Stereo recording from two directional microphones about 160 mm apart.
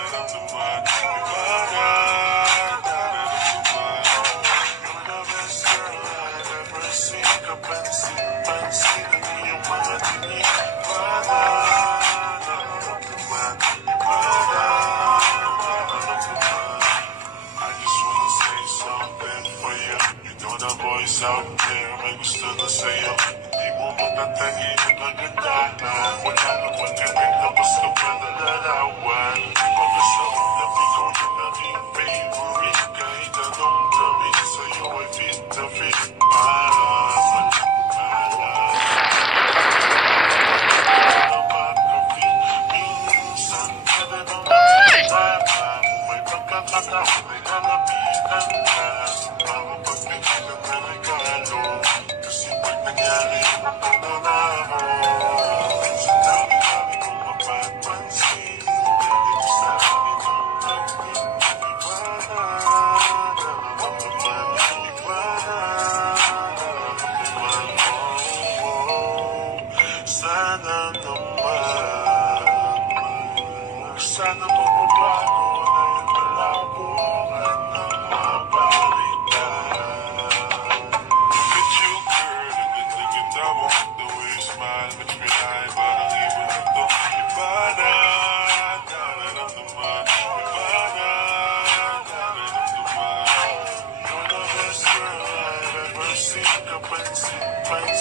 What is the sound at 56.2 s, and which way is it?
Music, 30° right (ahead or behind).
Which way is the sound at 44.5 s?
Centre (ahead or behind).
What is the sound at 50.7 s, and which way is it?
Music, 25° right (ahead or behind).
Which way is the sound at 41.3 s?
25° right (ahead or behind).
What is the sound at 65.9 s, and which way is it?
Music, 30° right (ahead or behind).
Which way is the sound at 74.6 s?
20° right (ahead or behind).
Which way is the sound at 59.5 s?
25° right (ahead or behind).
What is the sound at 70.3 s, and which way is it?
Music, 25° right (ahead or behind).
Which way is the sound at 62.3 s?
30° right (ahead or behind).